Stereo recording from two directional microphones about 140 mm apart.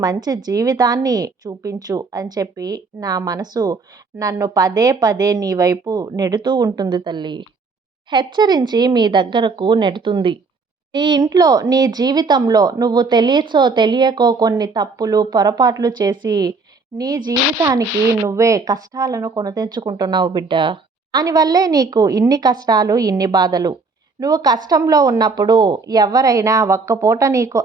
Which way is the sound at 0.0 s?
30° right (ahead or behind).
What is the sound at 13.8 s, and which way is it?
Speech, 30° right (ahead or behind).